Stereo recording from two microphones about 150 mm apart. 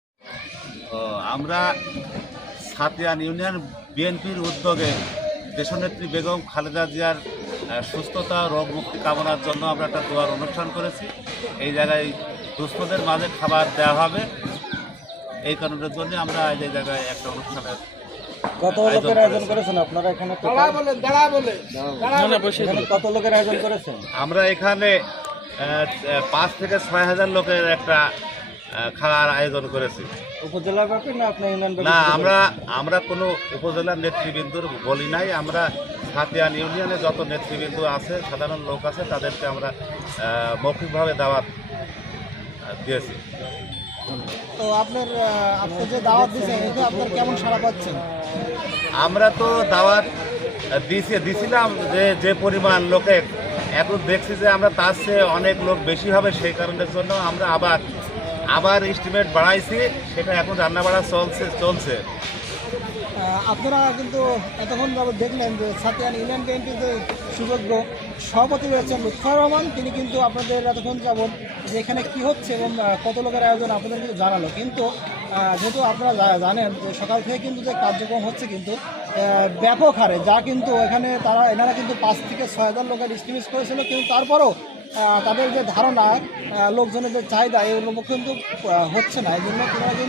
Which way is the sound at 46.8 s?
50° right (ahead or behind).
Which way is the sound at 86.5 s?
55° right (ahead or behind).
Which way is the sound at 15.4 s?
5° left (ahead or behind).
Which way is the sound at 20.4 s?
30° right (ahead or behind).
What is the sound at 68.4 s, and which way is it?
A man's voice, 60° right (ahead or behind).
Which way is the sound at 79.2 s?
60° right (ahead or behind).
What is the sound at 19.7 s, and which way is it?
Speech, 45° right (ahead or behind).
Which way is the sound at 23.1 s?
40° right (ahead or behind).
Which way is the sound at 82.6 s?
70° right (ahead or behind).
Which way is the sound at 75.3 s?
55° right (ahead or behind).